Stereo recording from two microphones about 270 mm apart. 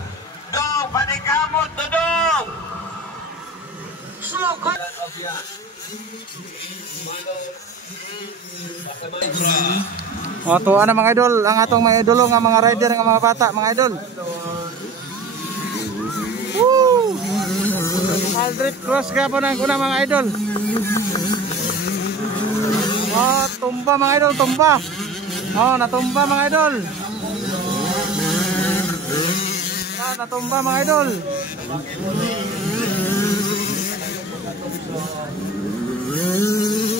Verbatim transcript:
Dong, pada kamu duduk. Suka. O tuwa na mga idol, ang atong mga idolo nga mga rider nga mga bata mga idol. Woo! Aldrich cross gapon ang kuna mga idol. Oh, tumba mga idol, tumba. Oh, natumba mga idol. Ah, natumba mga idol.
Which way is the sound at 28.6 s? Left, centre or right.
Centre.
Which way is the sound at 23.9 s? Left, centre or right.
Centre.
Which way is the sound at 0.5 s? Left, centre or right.
Centre.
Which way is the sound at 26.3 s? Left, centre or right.
Centre.